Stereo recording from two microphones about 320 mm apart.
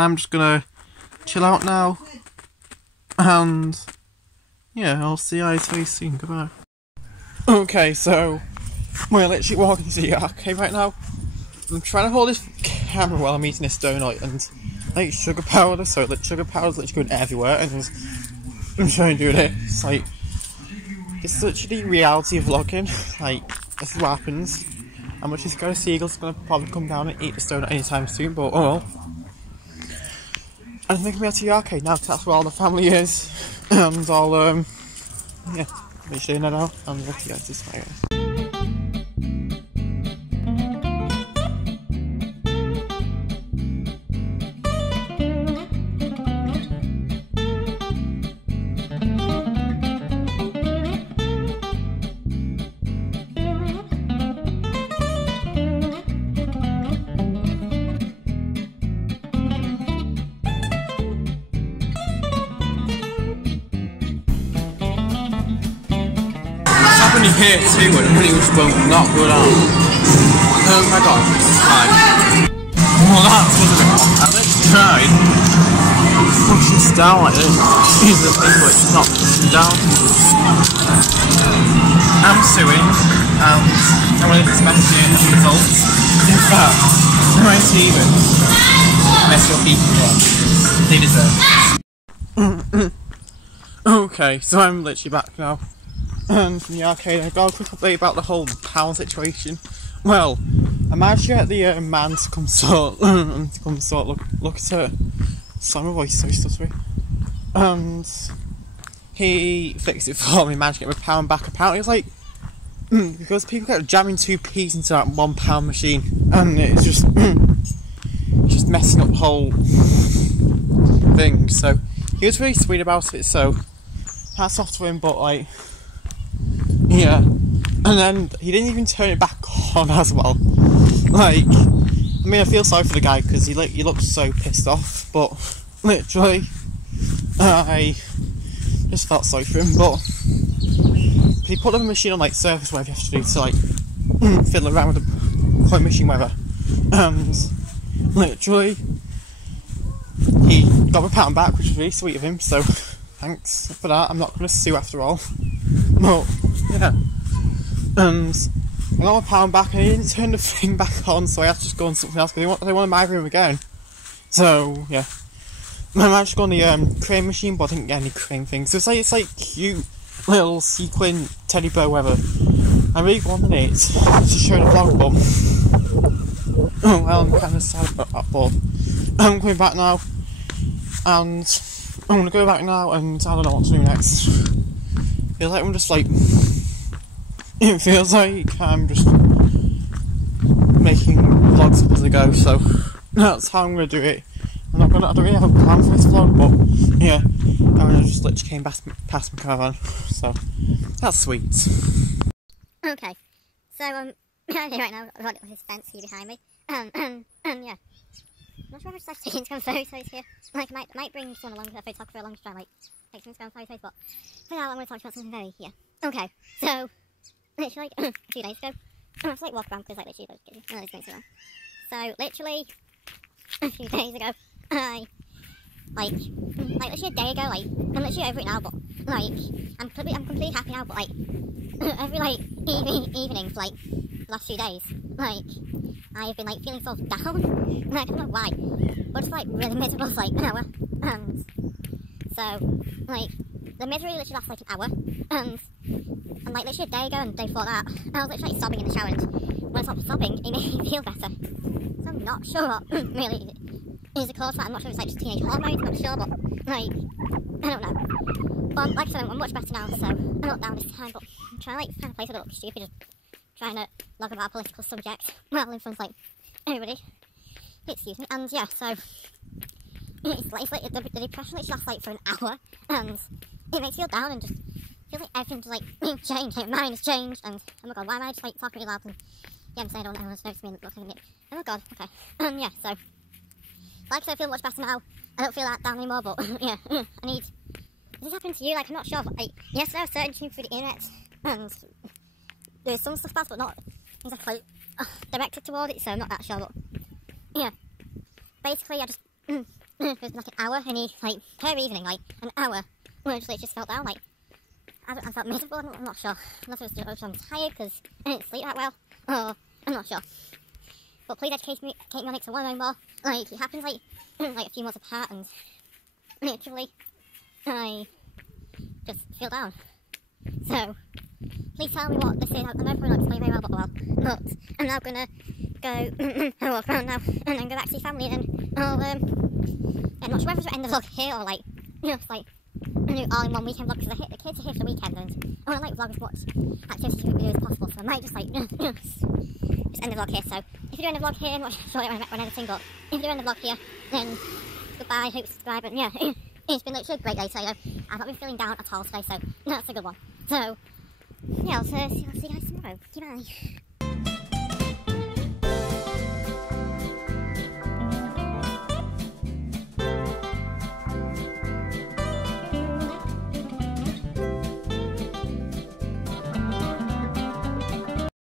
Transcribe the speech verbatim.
I'm just gonna chill out now, and yeah, I'll see you guys very soon. Goodbye. Okay, so we're literally walking to the arcade right now. I'm trying to hold this camera while I'm eating this donut, and like sugar powder, so like sugar powder's literally going everywhere, and just, I'm trying to do this. Like, it's literally reality vlogging. Like, this is what happens. I'm much just going to Seagull's gonna probably come down and eat this donut anytime soon, but oh well. I think we're at the arcade now, because that's where all the family is, and I'll um yeah, be seeing that out, and look at you guys this way. Here too, when it was well, not good out. Oh my god, this is fine. Well, that's wasn't it. I literally tried pushing this down like this. These are the things where it's not pushing down. I'm suing, and I'm really expecting the results. In fact, they might even mess your people up. They deserve it. Okay, so I'm literally back now. And from the arcade, I've got a quick update about the whole power situation. Well, I managed to get the uh, man to come sort, to come sort look, look at it. Sorry, my voice is so stuttery. And he fixed it for me, managed to get my pound back. Apparently, it's like because people kept jamming two P's into that one pound machine, and it's just just messing up the whole thing. So he was really sweet about it. So hats off to him, but like. Yeah, and then he didn't even turn it back on as well. Like, I mean, I feel sorry for the guy because he like he looks so pissed off. But literally, I just felt sorry for him. But he put the machine on like surface, whatever you have to do to like fiddle around with the coin machine, whatever. And literally, he got my pattern back, which was really sweet of him. So thanks for that. I'm not going to sue after all. But yeah, and I got my pound back and he didn't turn the thing back on, so I had to just go on something else because they want they wanted my room again. So yeah, I managed to go on the um, crane machine, but I didn't get any crane things. So it's like it's like cute little sequin teddy bear, whatever. I really wanted it to show the vlog, but oh well, I'm kind of sad about that. But I'm going back now, and I'm gonna go back now, and I don't know what to do next. It feels like I'm just like, it feels like I'm just making vlogs as I go, so that's how I'm going to do it. I'm not gonna, I don't really have a plan for this vlog, but yeah, I just literally came past, past my caravan, so that's sweet. Okay, So, um, right now I've got this fence here behind me. Um, um, um, yeah. I'm not sure how much stuff's taking some photos here. Like, I might, I might bring someone along, a photographer along to try and, like, take some Instagram photos, but for now I'm going to talk about something very here. Okay, so, literally, like, a few days ago, I was, like, walking around because, like, literally, I was kidding. No, I was going to So, literally, a few days ago, I, like, like, literally a day ago, like, I'm literally over it now, but, like, I'm completely, I'm completely happy now, but, like, every, like, evening, evening for, like, the last few days, like, I've been, like, feeling sort of down, and I don't know why, but just, like, really miserable for, like, an hour, and, so, like, the misery literally lasts, like, an hour, and, and, like, literally a day ago and the day before that, I was literally, like, sobbing in the shower, and when I stopped sobbing, it made me feel better, so I'm not sure what really is the cause of that. I'm not sure if it's, like, just teenage hormones, I'm not sure, but, like, I don't know, but, like I said, I'm much better now, so I'm not down this time, but I'm trying to, like, find a place where I don't look stupid, just trying to log about political subjects, well, in front of, like, everybody, excuse me, and, yeah, so, it's, like, it's, like, the, the depression, it lasts, like, for an hour, and it makes you feel down, and just feels like everything's, like, changed, like, mine has changed, and, oh my god, why am I just, like, talking really loud, and, yeah, I'm saying I don't know, everyone's noticing me looking at me, oh my god, okay, um, yeah, so, like I said, I feel much better now, I don't feel that down anymore, but, yeah, I need, has this happened to you, like, I'm not sure, but, like, yesterday I was searching through the internet, and there's some stuff bad, but not exactly, like, uh, directed toward it, so I'm not that sure, but, yeah, basically, I just, it was like an hour, any, like, per evening, like, an hour, where I just, like, just felt down, like, I, I felt miserable, I'm not, I'm not sure, unless it was just, I'm tired, because I didn't sleep that well, or, I'm not sure, but please educate me, educate me on it, because I want to know more, like, it happens, like, like, a few months apart, and, literally, I just feel down, so, please tell me what this is. I know I'm probably not explaining very well, but well, but I'm now gonna go and walk around now, and then go back to see family, and I'll, um, I'm not sure whether to end the vlog here, or, like, you know, it's like, a new all-in-one weekend vlog, because the kids are here for the weekend, and I want to, like, vlog as much activities we do as possible, so I might just, like, you know, just end the vlog here, so, if you're doing the vlog here, I'm not sure when, when editing, but if you're doing the vlog here, then, goodbye, hope you subscribe, and yeah, it's been literally a great day, so, you know, I've not been feeling down at all today, so, that's a good one, so, yeah, I'll, uh, see, I'll see you guys tomorrow. Goodbye.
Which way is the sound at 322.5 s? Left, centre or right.
Centre.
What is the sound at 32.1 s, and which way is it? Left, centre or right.
Speech, right.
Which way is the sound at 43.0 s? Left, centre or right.
Right.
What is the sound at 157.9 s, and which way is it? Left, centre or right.
Speech, centre.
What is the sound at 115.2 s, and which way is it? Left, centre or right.
Speech, centre.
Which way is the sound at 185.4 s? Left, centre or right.
Centre.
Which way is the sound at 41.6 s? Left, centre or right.
Right.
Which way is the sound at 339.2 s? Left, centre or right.
Right.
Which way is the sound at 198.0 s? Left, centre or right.
Centre.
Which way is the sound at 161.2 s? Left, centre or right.
Centre.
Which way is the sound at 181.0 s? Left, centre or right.
Right.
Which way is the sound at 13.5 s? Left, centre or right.
Centre.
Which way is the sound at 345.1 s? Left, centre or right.
Centre.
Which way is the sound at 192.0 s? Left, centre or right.
Centre.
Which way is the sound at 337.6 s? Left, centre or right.
Centre.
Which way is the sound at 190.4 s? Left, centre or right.
Left.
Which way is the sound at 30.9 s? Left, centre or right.
Right.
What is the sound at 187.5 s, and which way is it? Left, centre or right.
Speech, right.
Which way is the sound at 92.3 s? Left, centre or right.
Centre.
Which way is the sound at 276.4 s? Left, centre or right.
Centre.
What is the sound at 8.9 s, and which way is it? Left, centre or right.
Speech, centre.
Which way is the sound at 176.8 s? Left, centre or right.
Centre.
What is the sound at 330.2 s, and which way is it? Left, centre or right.
A woman's voice, centre.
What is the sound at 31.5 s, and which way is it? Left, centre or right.
Speech, centre.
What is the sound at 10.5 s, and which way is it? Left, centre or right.
Speech, centre.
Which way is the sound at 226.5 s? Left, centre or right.
Centre.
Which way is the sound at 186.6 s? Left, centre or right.
Centre.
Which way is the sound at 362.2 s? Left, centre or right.
Centre.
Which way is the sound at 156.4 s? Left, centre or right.
Right.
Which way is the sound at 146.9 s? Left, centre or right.
Centre.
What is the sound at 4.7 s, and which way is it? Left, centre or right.
Speech, centre.